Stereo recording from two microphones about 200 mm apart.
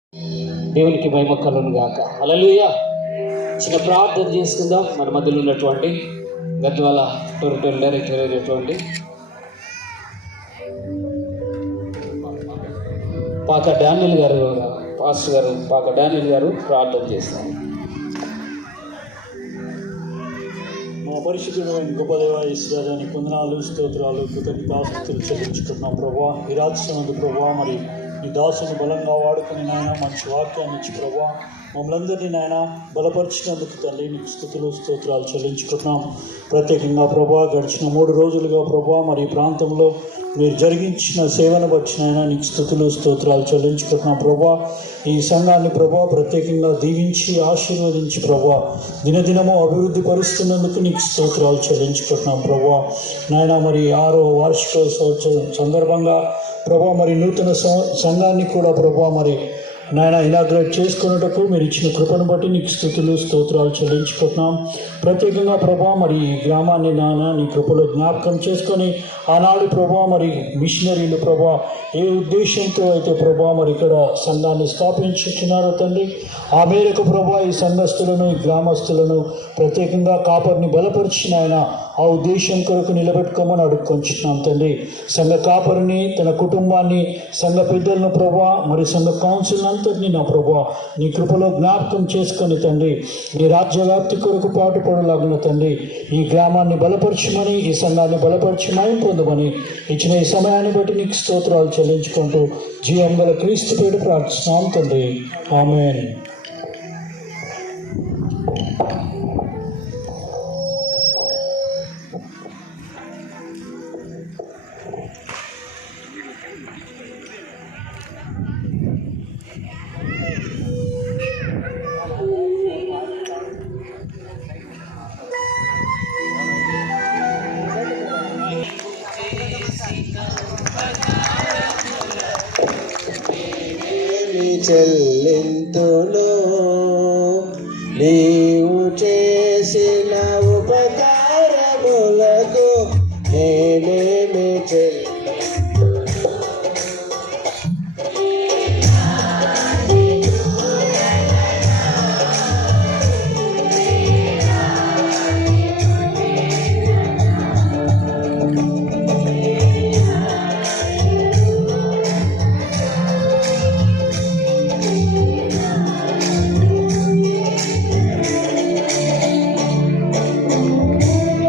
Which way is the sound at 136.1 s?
30° right (ahead or behind).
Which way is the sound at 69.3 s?
40° right (ahead or behind).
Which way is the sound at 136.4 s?
50° right (ahead or behind).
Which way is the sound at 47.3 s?
45° right (ahead or behind).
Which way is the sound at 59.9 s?
30° right (ahead or behind).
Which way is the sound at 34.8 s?
45° right (ahead or behind).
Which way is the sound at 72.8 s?
25° right (ahead or behind).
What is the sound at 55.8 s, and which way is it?
A man's voice, 45° right (ahead or behind).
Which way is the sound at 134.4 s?
55° right (ahead or behind).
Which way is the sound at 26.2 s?
45° right (ahead or behind).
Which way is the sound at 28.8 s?
45° right (ahead or behind).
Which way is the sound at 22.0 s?
45° right (ahead or behind).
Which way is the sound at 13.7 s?
40° right (ahead or behind).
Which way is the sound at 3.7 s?
30° right (ahead or behind).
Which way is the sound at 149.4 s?
30° right (ahead or behind).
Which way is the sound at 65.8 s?
40° right (ahead or behind).